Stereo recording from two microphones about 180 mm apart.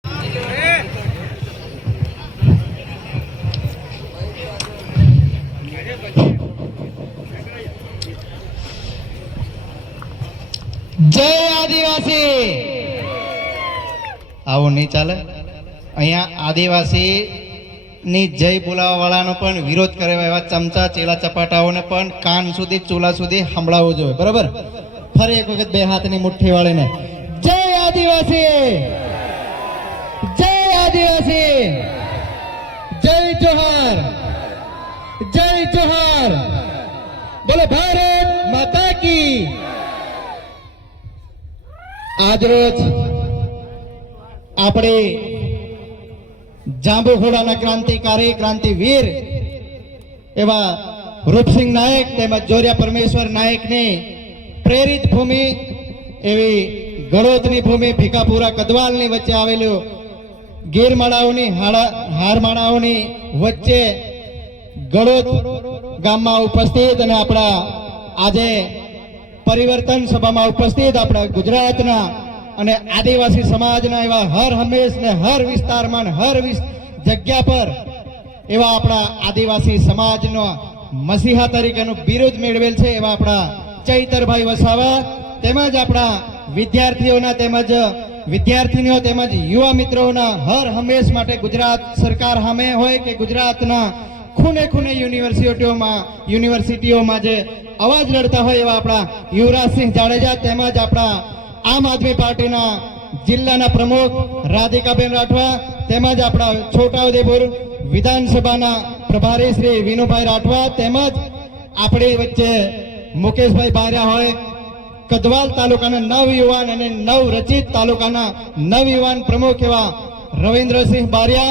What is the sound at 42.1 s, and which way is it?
Music, 65° right (ahead or behind).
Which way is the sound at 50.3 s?
40° right (ahead or behind).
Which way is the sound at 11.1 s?
35° right (ahead or behind).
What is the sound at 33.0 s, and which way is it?
A man's voice, 75° right (ahead or behind).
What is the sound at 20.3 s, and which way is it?
Speech, 40° right (ahead or behind).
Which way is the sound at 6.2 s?
40° right (ahead or behind).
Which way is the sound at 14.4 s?
40° right (ahead or behind).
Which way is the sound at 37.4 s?
70° right (ahead or behind).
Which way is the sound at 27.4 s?
45° right (ahead or behind).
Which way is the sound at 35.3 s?
75° right (ahead or behind).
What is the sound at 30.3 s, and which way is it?
Music, 50° right (ahead or behind).